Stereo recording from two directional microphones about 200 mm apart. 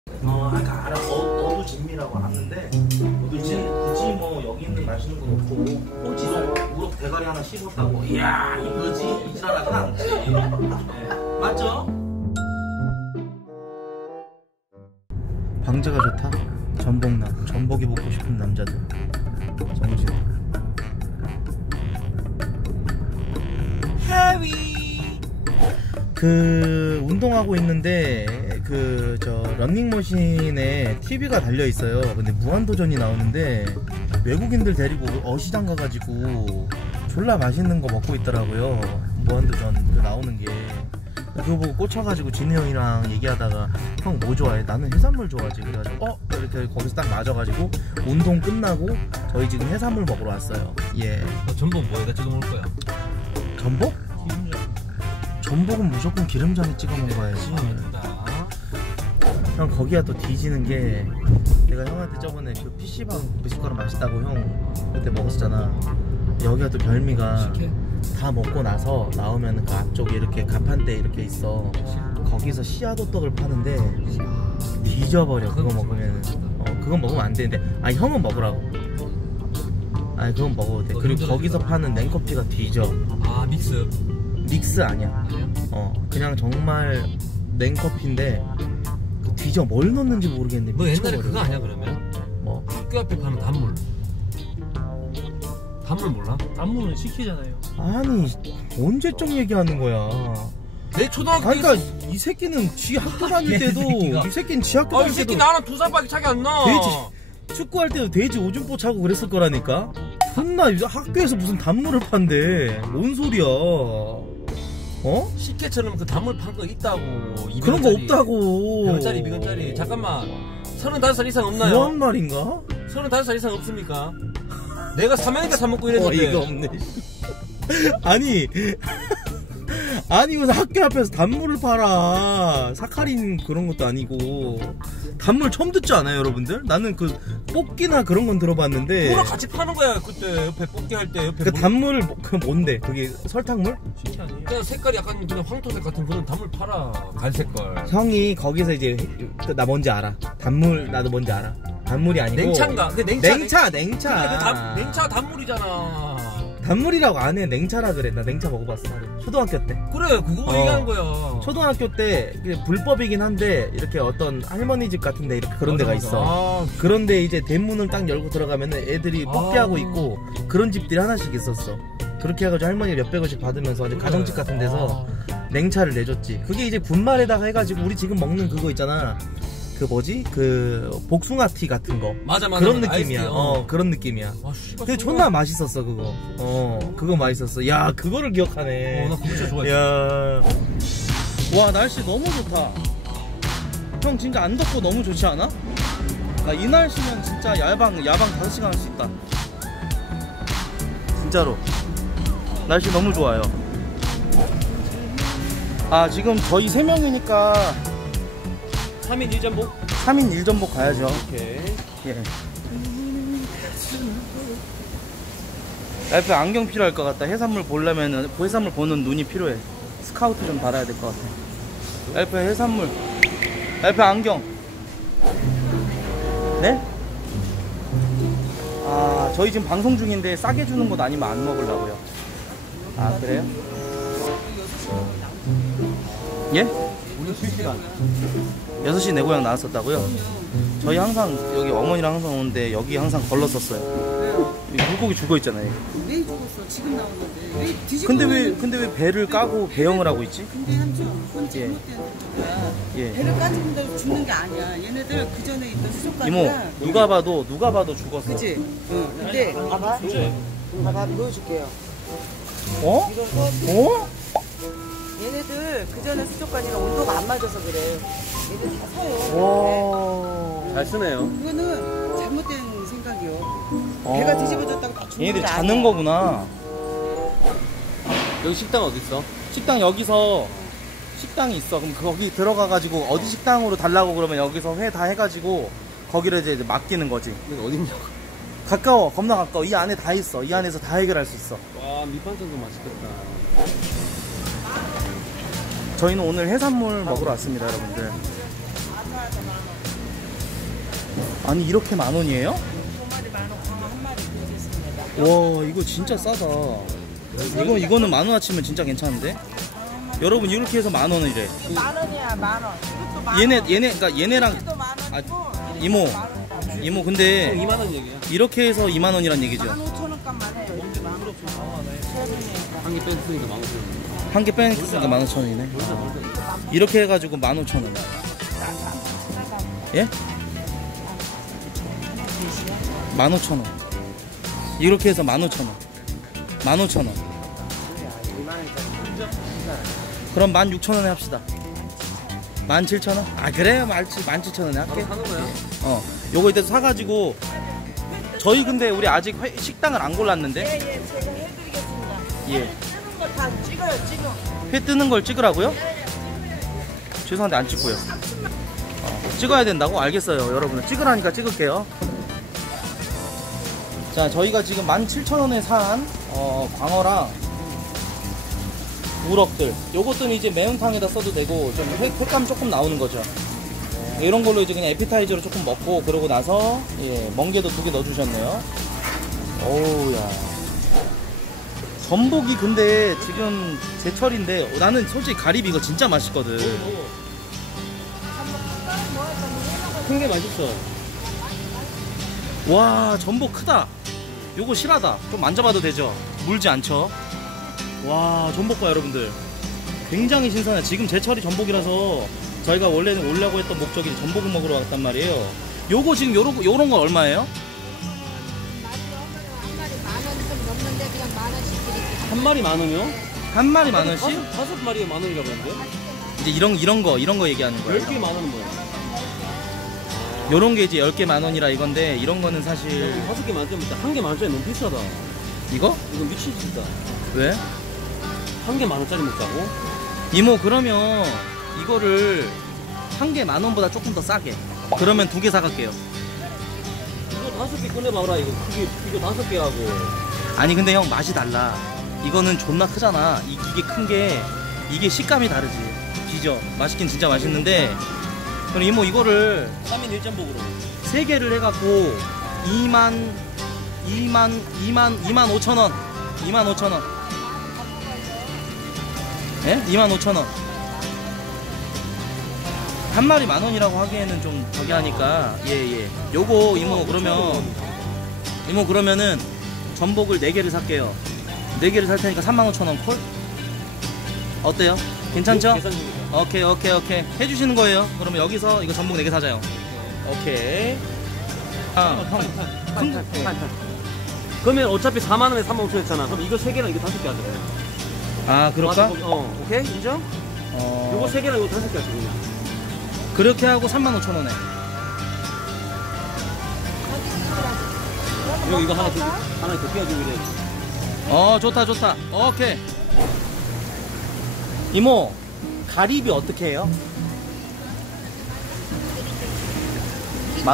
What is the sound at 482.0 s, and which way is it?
Speech, 55° left (ahead or behind).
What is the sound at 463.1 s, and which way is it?
Speech, 55° left (ahead or behind).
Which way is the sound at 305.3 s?
55° left (ahead or behind).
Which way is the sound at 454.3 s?
55° left (ahead or behind).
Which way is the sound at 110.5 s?
10° left (ahead or behind).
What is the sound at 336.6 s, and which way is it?
Speech, 45° left (ahead or behind).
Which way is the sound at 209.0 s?
40° left (ahead or behind).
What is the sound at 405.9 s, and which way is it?
Speech, 55° left (ahead or behind).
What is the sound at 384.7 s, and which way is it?
Speech, 55° left (ahead or behind).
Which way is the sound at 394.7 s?
60° left (ahead or behind).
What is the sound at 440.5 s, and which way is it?
Speech, 60° left (ahead or behind).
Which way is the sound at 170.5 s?
5° left (ahead or behind).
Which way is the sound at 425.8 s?
60° left (ahead or behind).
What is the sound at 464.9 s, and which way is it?
Speech, 60° left (ahead or behind).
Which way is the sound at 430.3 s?
60° left (ahead or behind).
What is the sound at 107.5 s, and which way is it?
Speech, 10° left (ahead or behind).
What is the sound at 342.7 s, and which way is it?
Speech, 55° left (ahead or behind).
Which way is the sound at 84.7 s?
5° left (ahead or behind).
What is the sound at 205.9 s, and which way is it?
Speech, 5° right (ahead or behind).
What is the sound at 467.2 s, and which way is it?
Speech, 60° left (ahead or behind).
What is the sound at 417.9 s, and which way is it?
Speech, 40° left (ahead or behind).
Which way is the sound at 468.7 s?
60° left (ahead or behind).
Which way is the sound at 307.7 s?
55° left (ahead or behind).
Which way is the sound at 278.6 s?
20° left (ahead or behind).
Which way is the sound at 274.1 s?
40° right (ahead or behind).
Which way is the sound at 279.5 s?
25° right (ahead or behind).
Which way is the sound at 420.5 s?
60° left (ahead or behind).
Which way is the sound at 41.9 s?
10° left (ahead or behind).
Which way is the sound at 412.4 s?
35° left (ahead or behind).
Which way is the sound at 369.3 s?
25° right (ahead or behind).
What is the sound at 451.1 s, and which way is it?
Speech, 60° left (ahead or behind).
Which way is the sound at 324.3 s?
55° left (ahead or behind).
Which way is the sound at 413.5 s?
55° left (ahead or behind).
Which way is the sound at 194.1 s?
60° left (ahead or behind).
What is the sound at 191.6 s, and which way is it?
Speech, 60° left (ahead or behind).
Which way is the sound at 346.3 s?
45° left (ahead or behind).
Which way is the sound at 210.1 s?
15° right (ahead or behind).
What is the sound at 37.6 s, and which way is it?
Music, centre (ahead or behind).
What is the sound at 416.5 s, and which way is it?
Speech, 60° left (ahead or behind).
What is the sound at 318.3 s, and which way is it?
Speech, 55° left (ahead or behind).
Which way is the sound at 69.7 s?
Centre (ahead or behind).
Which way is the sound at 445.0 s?
60° left (ahead or behind).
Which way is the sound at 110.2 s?
5° right (ahead or behind).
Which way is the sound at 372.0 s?
25° right (ahead or behind).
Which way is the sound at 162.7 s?
5° left (ahead or behind).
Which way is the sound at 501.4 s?
60° left (ahead or behind).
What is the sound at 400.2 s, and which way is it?
Speech, 45° left (ahead or behind).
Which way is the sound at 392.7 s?
60° left (ahead or behind).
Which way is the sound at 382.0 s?
20° left (ahead or behind).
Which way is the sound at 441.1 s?
60° left (ahead or behind).